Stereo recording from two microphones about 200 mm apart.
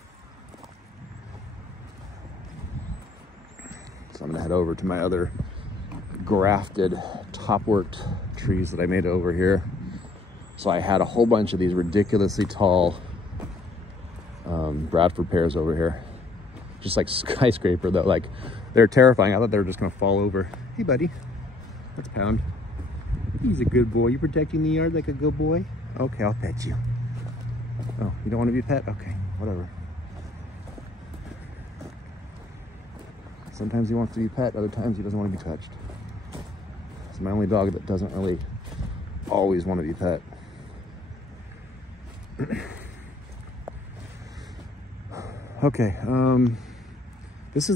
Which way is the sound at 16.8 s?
25° right (ahead or behind).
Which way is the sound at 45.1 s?
15° right (ahead or behind).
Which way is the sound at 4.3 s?
20° right (ahead or behind).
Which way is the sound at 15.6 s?
15° right (ahead or behind).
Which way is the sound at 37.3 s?
15° right (ahead or behind).